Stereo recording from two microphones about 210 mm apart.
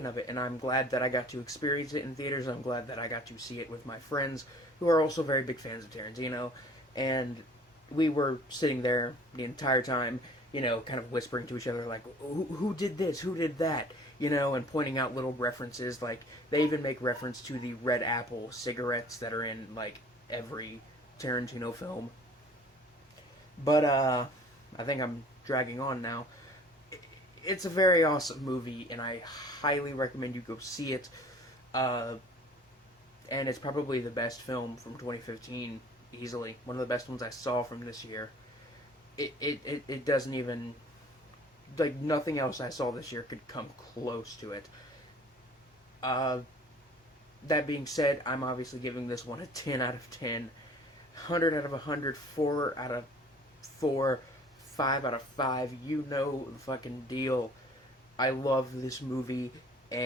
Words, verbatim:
of it, and I'm glad that I got to experience it in theaters. I'm glad that I got to see it with my friends, who are also very big fans of Tarantino, and we were sitting there the entire time, you know, kind of whispering to each other, like, who, who did this, who did that, you know, and pointing out little references, like, they even make reference to the Red Apple cigarettes that are in, like, every Tarantino film. But, uh, I think I'm dragging on now. It's a very awesome movie, and I highly recommend you go see it. Uh, and it's probably the best film from twenty fifteen, easily. One of the best ones I saw from this year. It, it, it, it doesn't even... Like, nothing else I saw this year could come close to it. Uh, that being said, I'm obviously giving this one a ten out of ten. one hundred out of one hundred, four out of four, five out of five. You know the fucking deal. I love this movie.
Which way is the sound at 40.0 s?
20° left (ahead or behind).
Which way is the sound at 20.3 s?
20° left (ahead or behind).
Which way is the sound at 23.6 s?
15° left (ahead or behind).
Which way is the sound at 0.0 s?
15° left (ahead or behind).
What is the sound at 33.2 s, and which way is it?
Speech, 15° left (ahead or behind).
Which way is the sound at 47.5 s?
20° left (ahead or behind).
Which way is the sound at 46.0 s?
20° left (ahead or behind).